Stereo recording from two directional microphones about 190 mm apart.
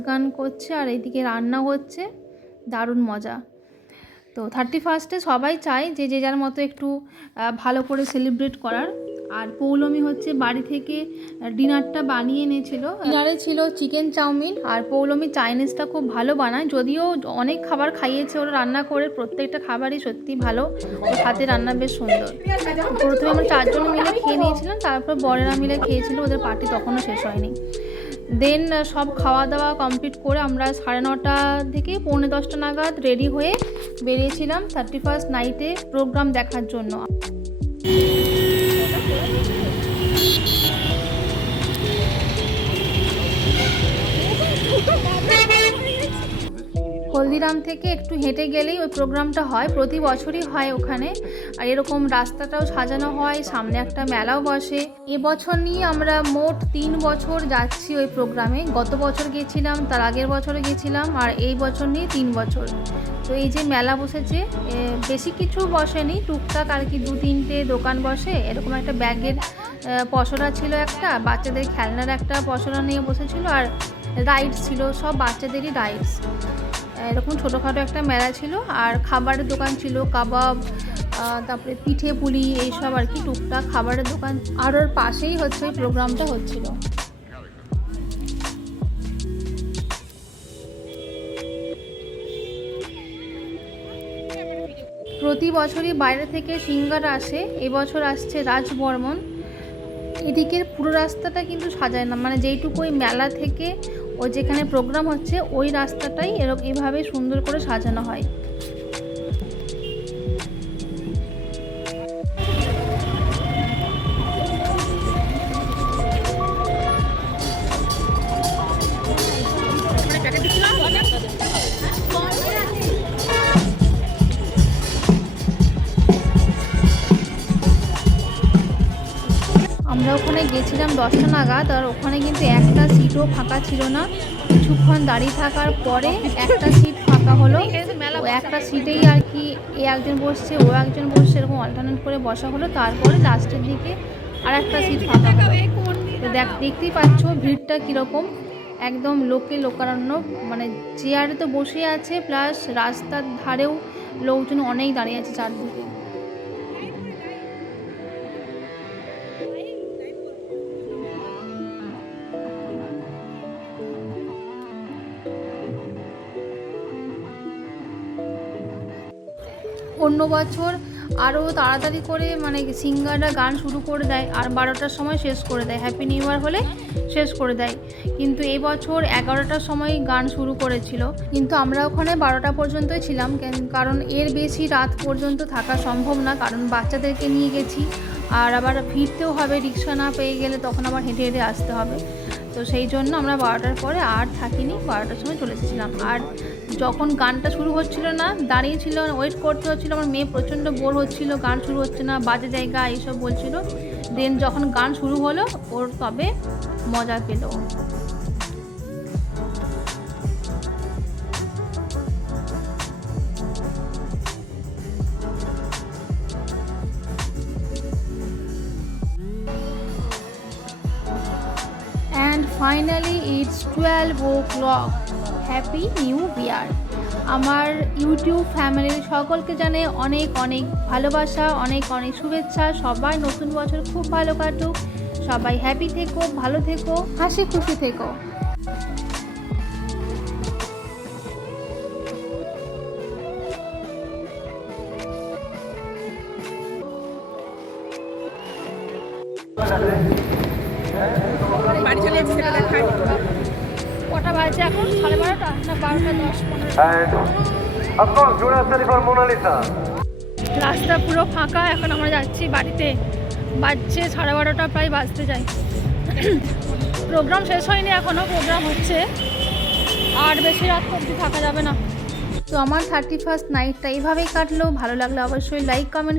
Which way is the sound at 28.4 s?
10° right (ahead or behind).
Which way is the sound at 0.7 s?
5° right (ahead or behind).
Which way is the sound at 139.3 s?
40° right (ahead or behind).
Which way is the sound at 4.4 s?
5° right (ahead or behind).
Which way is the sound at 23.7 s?
Centre (ahead or behind).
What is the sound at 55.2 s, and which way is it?
A woman's voice, 25° right (ahead or behind).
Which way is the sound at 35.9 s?
Centre (ahead or behind).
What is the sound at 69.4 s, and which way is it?
A woman's voice, centre (ahead or behind).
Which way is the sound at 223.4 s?
15° right (ahead or behind).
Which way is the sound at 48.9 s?
Centre (ahead or behind).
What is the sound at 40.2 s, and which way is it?
Vehicle, 25° left (ahead or behind).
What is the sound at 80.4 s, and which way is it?
Music, centre (ahead or behind).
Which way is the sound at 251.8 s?
65° right (ahead or behind).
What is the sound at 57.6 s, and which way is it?
A woman's voice, 10° right (ahead or behind).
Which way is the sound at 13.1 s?
30° right (ahead or behind).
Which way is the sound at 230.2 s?
Centre (ahead or behind).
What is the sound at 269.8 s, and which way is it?
Music, centre (ahead or behind).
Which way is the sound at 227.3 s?
5° right (ahead or behind).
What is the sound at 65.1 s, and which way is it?
A woman's voice, centre (ahead or behind).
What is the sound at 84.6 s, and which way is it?
Speech, 20° right (ahead or behind).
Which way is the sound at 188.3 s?
5° right (ahead or behind).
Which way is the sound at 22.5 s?
Centre (ahead or behind).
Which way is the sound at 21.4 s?
10° right (ahead or behind).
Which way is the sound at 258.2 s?
15° right (ahead or behind).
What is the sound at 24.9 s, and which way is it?
A woman's voice, 10° right (ahead or behind).